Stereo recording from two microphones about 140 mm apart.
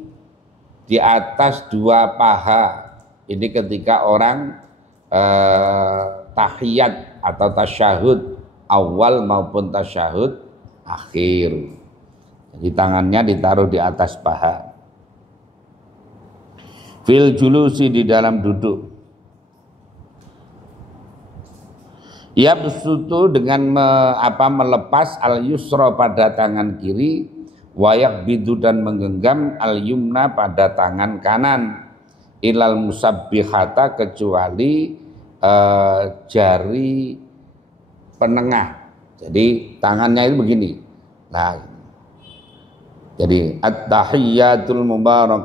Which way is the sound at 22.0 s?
30° right (ahead or behind).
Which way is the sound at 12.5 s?
40° right (ahead or behind).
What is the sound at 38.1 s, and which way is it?
A man's voice, 55° right (ahead or behind).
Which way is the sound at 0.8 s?
55° right (ahead or behind).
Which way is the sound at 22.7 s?
30° right (ahead or behind).